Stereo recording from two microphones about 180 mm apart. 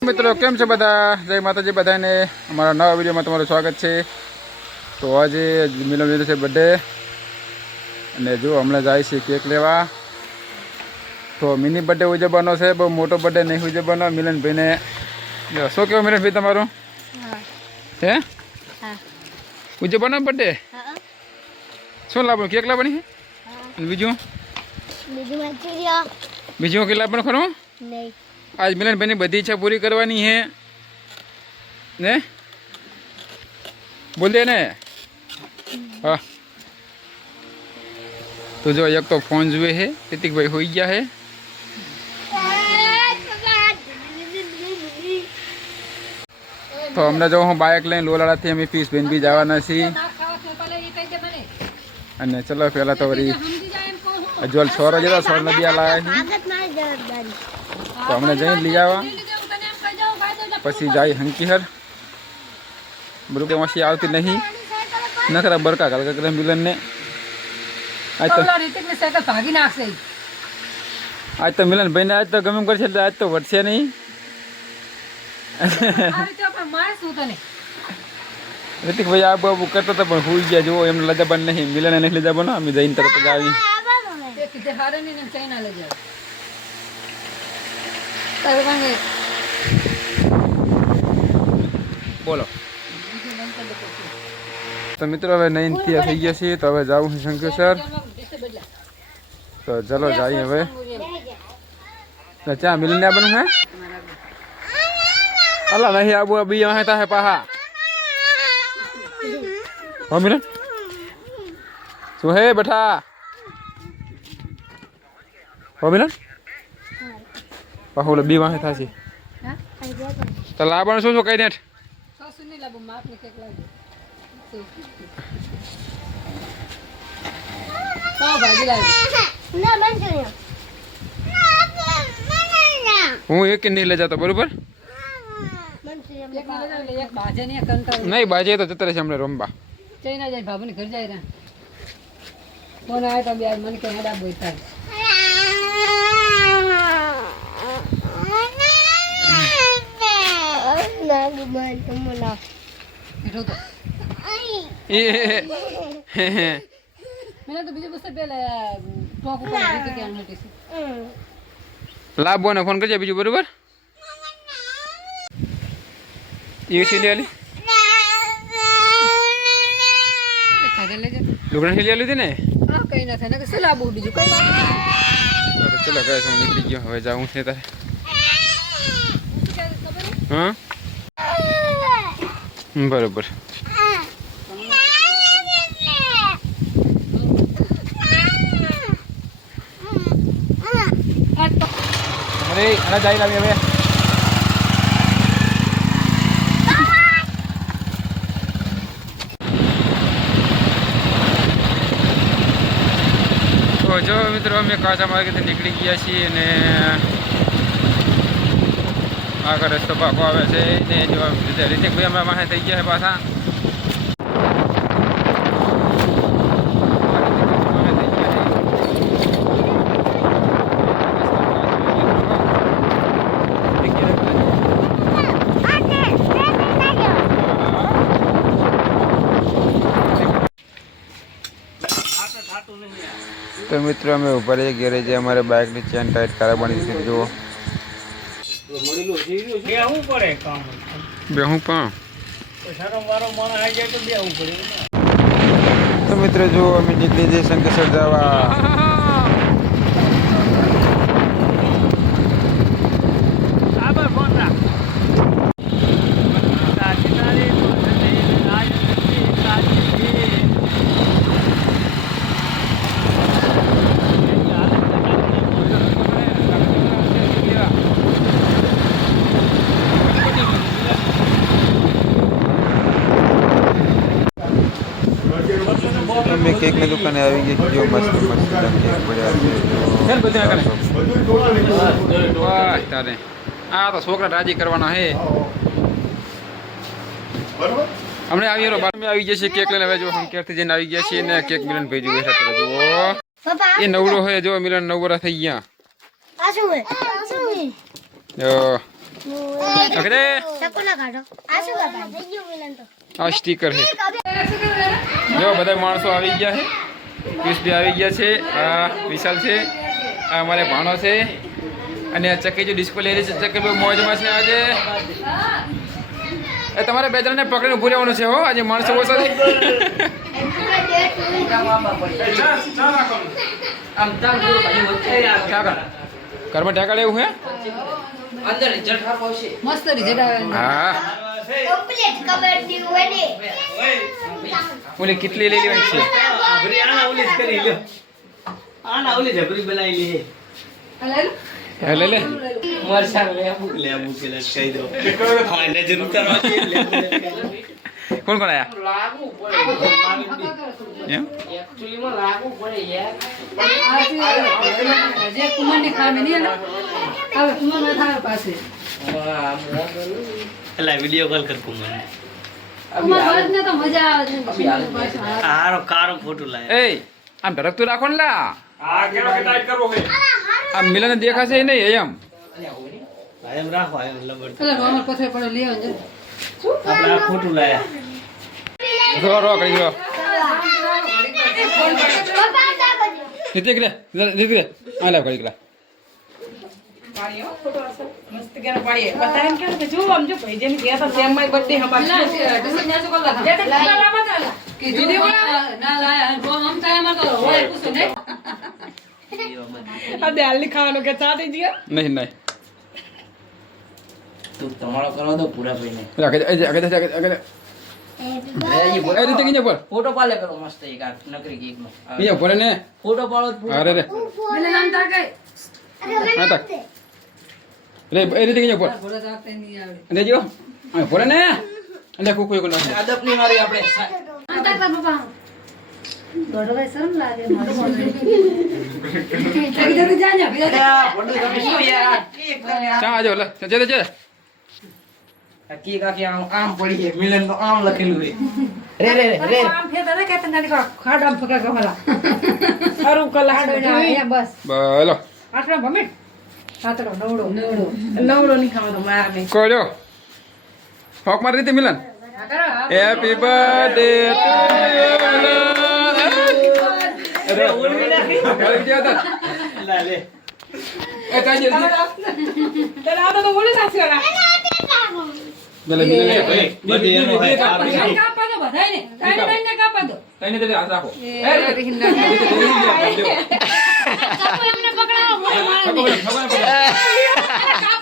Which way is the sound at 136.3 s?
50° left (ahead or behind).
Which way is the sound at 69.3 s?
25° right (ahead or behind).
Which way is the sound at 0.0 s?
15° right (ahead or behind).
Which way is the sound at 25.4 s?
30° right (ahead or behind).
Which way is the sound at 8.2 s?
20° right (ahead or behind).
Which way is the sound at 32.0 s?
5° left (ahead or behind).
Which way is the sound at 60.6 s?
20° right (ahead or behind).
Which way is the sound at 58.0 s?
10° right (ahead or behind).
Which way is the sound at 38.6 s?
Centre (ahead or behind).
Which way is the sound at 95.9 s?
10° right (ahead or behind).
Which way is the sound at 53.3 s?
55° left (ahead or behind).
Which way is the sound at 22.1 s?
5° right (ahead or behind).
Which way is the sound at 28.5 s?
Centre (ahead or behind).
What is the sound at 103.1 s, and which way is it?
Speech, 5° right (ahead or behind).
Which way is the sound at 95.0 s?
5° right (ahead or behind).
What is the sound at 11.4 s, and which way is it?
Speech, 15° right (ahead or behind).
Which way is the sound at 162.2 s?
10° right (ahead or behind).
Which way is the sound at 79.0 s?
5° right (ahead or behind).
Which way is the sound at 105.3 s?
10° right (ahead or behind).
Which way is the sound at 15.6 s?
Centre (ahead or behind).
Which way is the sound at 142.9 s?
5° left (ahead or behind).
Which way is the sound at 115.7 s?
10° right (ahead or behind).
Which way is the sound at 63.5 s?
5° right (ahead or behind).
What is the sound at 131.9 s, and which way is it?
Children playing, 30° right (ahead or behind).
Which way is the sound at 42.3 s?
15° left (ahead or behind).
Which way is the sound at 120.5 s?
5° right (ahead or behind).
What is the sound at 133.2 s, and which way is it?
Speech, 15° right (ahead or behind).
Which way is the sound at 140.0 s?
75° right (ahead or behind).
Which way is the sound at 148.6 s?
20° left (ahead or behind).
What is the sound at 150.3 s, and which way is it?
Babbling, 25° right (ahead or behind).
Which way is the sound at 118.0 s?
10° right (ahead or behind).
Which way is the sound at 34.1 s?
5° left (ahead or behind).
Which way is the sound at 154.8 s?
5° right (ahead or behind).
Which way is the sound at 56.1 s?
60° left (ahead or behind).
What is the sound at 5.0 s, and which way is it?
Speech, 15° right (ahead or behind).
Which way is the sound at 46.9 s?
5° right (ahead or behind).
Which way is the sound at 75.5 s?
15° right (ahead or behind).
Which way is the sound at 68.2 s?
10° right (ahead or behind).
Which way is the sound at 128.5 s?
20° right (ahead or behind).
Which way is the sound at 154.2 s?
30° right (ahead or behind).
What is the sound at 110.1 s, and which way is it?
Speech, 10° right (ahead or behind).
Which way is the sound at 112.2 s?
Centre (ahead or behind).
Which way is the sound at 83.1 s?
20° right (ahead or behind).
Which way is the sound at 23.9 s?
Centre (ahead or behind).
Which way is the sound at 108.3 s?
25° right (ahead or behind).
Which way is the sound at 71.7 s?
15° right (ahead or behind).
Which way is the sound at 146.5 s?
25° left (ahead or behind).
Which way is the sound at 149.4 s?
Centre (ahead or behind).